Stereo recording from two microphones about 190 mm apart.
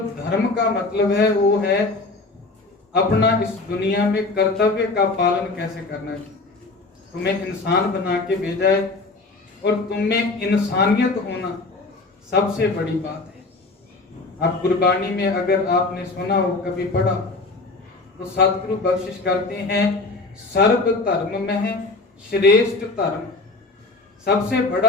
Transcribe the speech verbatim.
धर्म का मतलब है वो है अपना इस दुनिया में कर्तव्य का पालन कैसे करना है। तुम्हें इंसान बना के भेजा है और तुम्हें इंसानियत होना सबसे बड़ी बात है। आप गुरबाणी में अगर आपने सुना हो, कभी पढ़ा, तो सतगुरु बख्शिश करते हैं सर्व धर्म में है श्रेष्ठ धर्म, सबसे बड़ा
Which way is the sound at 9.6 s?
60° left (ahead or behind).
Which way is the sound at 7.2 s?
60° left (ahead or behind).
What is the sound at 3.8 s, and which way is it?
Speech, 60° left (ahead or behind).